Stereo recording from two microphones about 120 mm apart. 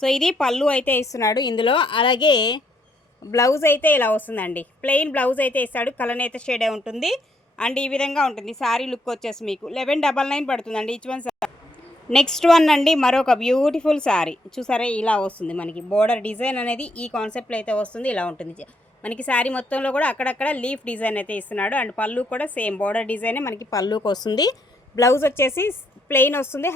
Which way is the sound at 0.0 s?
5° left (ahead or behind).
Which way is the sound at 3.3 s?
25° left (ahead or behind).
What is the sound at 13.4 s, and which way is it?
Speech, 5° left (ahead or behind).